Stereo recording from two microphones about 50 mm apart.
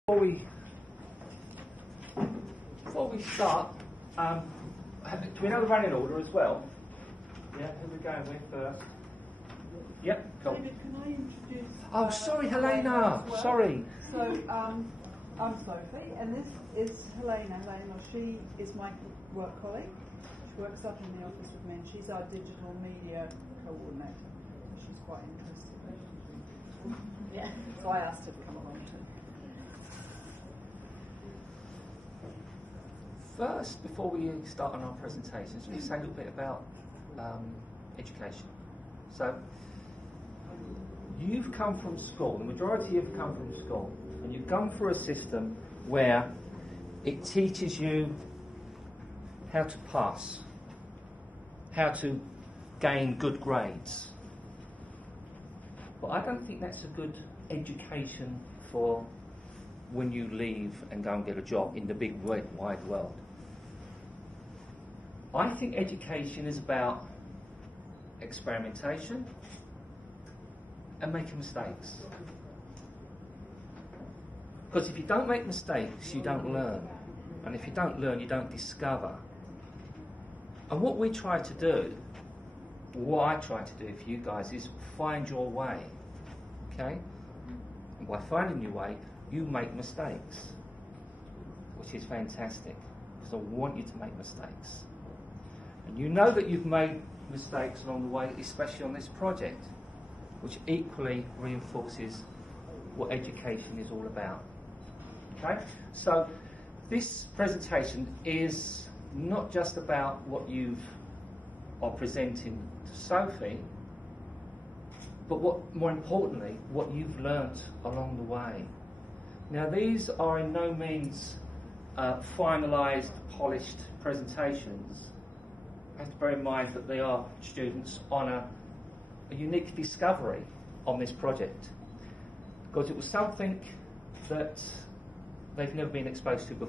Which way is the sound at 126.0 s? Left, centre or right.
Left.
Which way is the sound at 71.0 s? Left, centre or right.
Centre.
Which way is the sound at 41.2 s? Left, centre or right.
Left.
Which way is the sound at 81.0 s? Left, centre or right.
Centre.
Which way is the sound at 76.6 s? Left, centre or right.
Left.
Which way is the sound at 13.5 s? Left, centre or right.
Right.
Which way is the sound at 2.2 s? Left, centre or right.
Right.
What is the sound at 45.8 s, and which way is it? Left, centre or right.
A man's voice, left.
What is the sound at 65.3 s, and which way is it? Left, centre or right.
A man's voice, left.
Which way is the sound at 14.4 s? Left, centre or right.
Right.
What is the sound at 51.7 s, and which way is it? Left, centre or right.
A man's voice, right.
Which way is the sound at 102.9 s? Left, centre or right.
Left.